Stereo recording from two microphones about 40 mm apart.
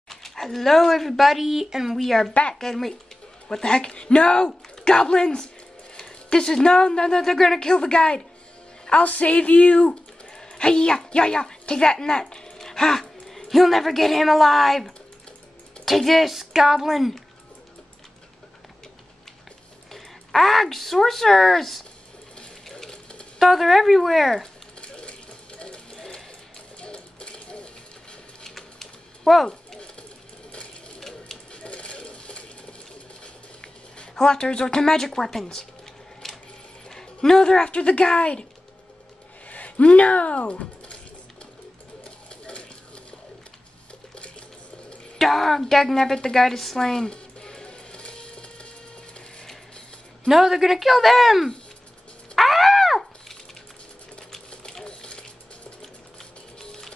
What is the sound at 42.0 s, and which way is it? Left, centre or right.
Sewing machine, left.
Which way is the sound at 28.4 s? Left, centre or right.
Centre.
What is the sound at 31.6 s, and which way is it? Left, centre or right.
Coin, left.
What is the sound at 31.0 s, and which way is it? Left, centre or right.
Music, centre.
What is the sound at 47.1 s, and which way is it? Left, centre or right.
Music, centre.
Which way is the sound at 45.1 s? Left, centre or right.
Centre.